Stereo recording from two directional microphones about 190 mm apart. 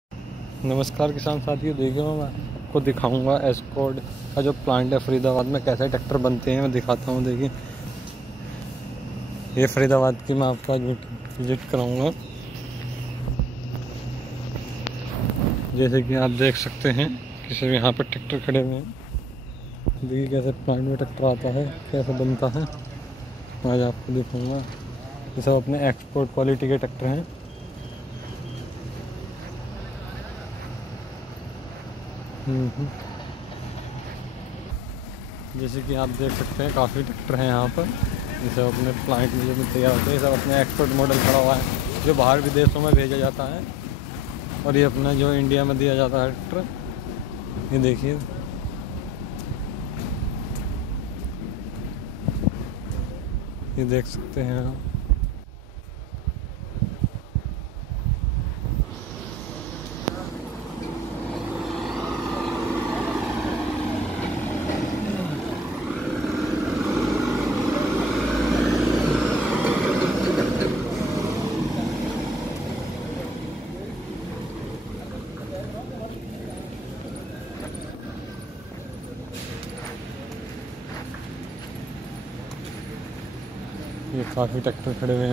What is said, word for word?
नमस्कार किसान साथियों, देखिए मैं आपको दिखाऊंगा एस्कॉर्ड का जो प्लांट है फरीदाबाद में, कैसे ट्रैक्टर बनते हैं मैं दिखाता हूं। देखिए ये फरीदाबाद की मैं आपका विजिट कराऊंगा। जैसे कि आप देख सकते हैं किसी भी यहाँ पर ट्रैक्टर खड़े हुए हैं। देखिए कैसे प्लांट में ट्रैक्टर आता है, कैसे बनता है, आज आपको दिखाऊंगा। ये सब अपने एक्सपोर्ट क्वालिटी के ट्रैक्टर हैं। जैसे कि आप देख सकते हैं काफ़ी ट्रैक्टर हैं यहाँ पर। ये सब अपने प्लांट में जो तैयार होते हैं, ये सब अपने एक्सपोर्ट मॉडल खड़ा हुआ है जो बाहर विदेशों में भेजा जाता है, और ये अपना जो इंडिया में दिया जाता है ट्रैक्टर। ये देखिए ये देख सकते हैं आप। ये काफ़ी ट्रैक्टर खड़े हुए हैं।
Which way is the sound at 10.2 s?
25° left (ahead or behind).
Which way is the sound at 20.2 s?
35° left (ahead or behind).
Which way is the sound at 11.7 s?
Centre (ahead or behind).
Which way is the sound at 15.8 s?
15° left (ahead or behind).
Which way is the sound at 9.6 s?
10° left (ahead or behind).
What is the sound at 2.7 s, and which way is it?
Speech, 10° left (ahead or behind).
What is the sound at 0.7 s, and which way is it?
Speech, centre (ahead or behind).